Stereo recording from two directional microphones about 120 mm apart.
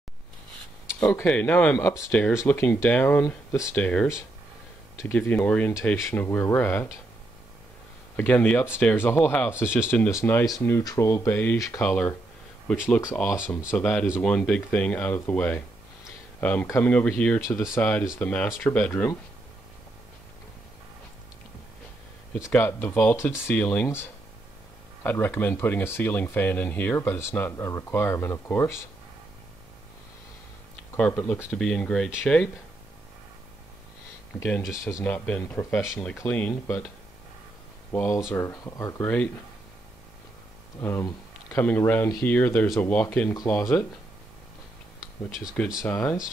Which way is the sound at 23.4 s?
10° left (ahead or behind).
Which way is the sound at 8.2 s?
15° left (ahead or behind).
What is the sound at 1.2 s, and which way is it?
Speech, 10° left (ahead or behind).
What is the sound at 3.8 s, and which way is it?
Speech, 10° left (ahead or behind).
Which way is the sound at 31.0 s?
15° left (ahead or behind).